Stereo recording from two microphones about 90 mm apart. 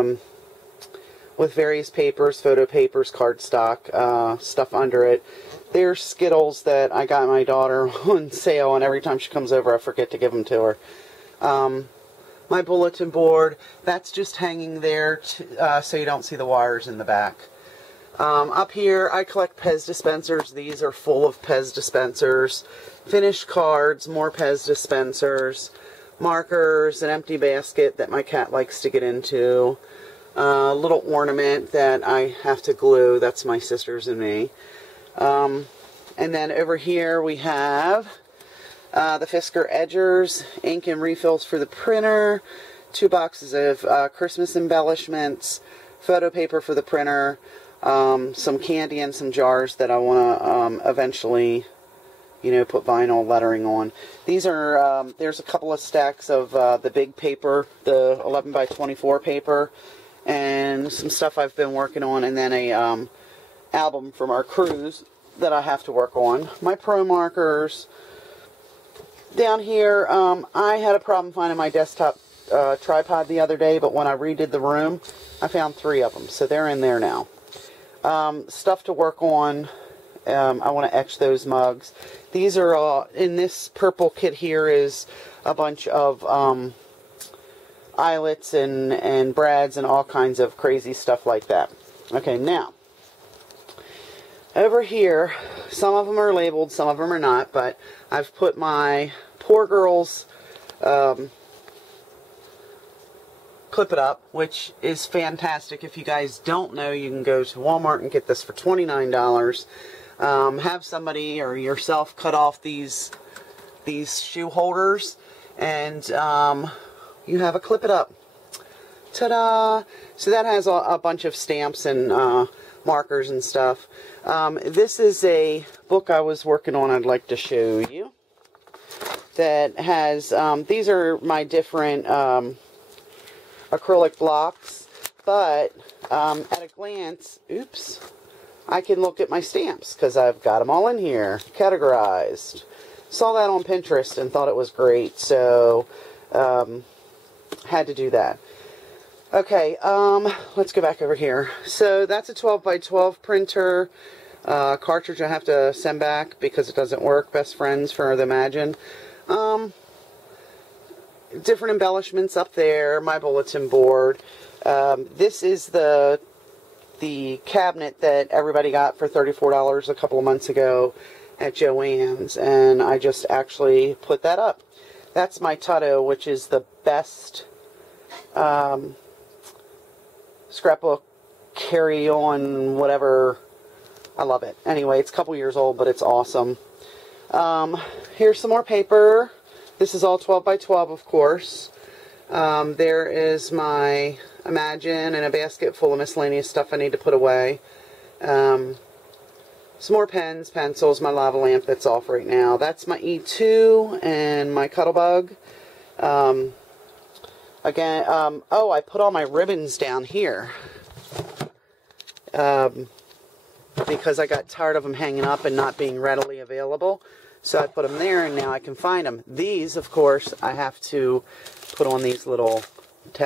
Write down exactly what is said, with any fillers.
um, with various papers, photo papers, cardstock, uh, stuff under it. They're Skittles that I got my daughter on sale, and every time she comes over I forget to give them to her. Um, my bulletin board, that's just hanging there to, uh, so you don't see the wires in the back. Um, up here I collect Pez dispensers. These are full of Pez dispensers. Finished cards, more Pez dispensers. Markers, an empty basket that my cat likes to get into. A uh, little ornament that I have to glue. That's my sisters and me. Um, and then over here we have uh, the Fisker Edgers, ink and refills for the printer, two boxes of uh, Christmas embellishments, photo paper for the printer, um, some candy and some jars that I want to um, eventually, you know, put vinyl lettering on. These are, um, there's a couple of stacks of uh, the big paper, the eleven by twenty-four paper, and some stuff I've been working on, and then a um, album from our cruise that I have to work on. My Pro markers. Down here, um, I had a problem finding my desktop uh, tripod the other day, but when I redid the room, I found three of them, so they're in there now. Um, stuff to work on. Um, I want to etch those mugs. These are, uh, in this purple kit here is a bunch of um, eyelets and, and brads and all kinds of crazy stuff like that. Okay, now, over here, some of them are labeled, some of them are not, but I've put my Poor Girls um, Clip It Up, which is fantastic. If you guys don't know, you can go to Walmart and get this for twenty-nine dollars. Um, have somebody or yourself cut off these these shoe holders, and um, you have a Clip It Up. Ta-da! So that has a, a bunch of stamps and uh, markers and stuff. Um, this is a book I was working on I'd like to show you. That has, um, these are my different um, acrylic blocks, but um, at a glance, oops, I can look at my stamps because I've got them all in here, categorized. Saw that on Pinterest and thought it was great, so um, had to do that. Okay, um, let's go back over here. So that's a twelve by twelve printer. Uh, cartridge I have to send back because it doesn't work. Best Friends for the Imagine. Um, different embellishments up there. My bulletin board. Um, this is the the cabinet that everybody got for thirty-four dollars a couple of months ago at Joann's, and I just actually put that up. That's my Tutto, which is the best um, scrapbook carry-on whatever. I love it. Anyway, it's a couple years old, but it's awesome. Um, here's some more paper. This is all twelve by twelve, of course. Um, there is my Imagine and a basket full of miscellaneous stuff I need to put away. Um, some more pens, pencils, my lava lamp that's off right now. That's my E two and my Cuttlebug. Um, again, um, oh, I put all my ribbons down here. Um... because I got tired of them hanging up and not being readily available. So I put them there, and now I can find them. These, of course, I have to put on these little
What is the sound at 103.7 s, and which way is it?
Speech, 5° left (ahead or behind).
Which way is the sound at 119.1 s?
5° left (ahead or behind).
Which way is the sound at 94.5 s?
Centre (ahead or behind).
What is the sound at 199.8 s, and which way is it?
Speech, centre (ahead or behind).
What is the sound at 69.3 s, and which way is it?
Speech, centre (ahead or behind).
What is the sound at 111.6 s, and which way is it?
Speech, 10° left (ahead or behind).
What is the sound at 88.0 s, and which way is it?
Speech, 5° left (ahead or behind).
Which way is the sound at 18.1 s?
5° left (ahead or behind).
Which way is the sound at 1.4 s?
5° left (ahead or behind).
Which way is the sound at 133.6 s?
15° left (ahead or behind).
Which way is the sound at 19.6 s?
35° left (ahead or behind).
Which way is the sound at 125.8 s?
5° left (ahead or behind).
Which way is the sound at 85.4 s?
15° left (ahead or behind).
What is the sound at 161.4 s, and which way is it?
Speech, 5° left (ahead or behind).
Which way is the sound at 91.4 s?
Centre (ahead or behind).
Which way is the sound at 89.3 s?
5° left (ahead or behind).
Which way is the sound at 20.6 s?
10° left (ahead or behind).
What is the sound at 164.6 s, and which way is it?
Speech, centre (ahead or behind).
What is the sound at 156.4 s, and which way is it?
Speech, centre (ahead or behind).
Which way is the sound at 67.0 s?
Centre (ahead or behind).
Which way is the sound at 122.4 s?
20° left (ahead or behind).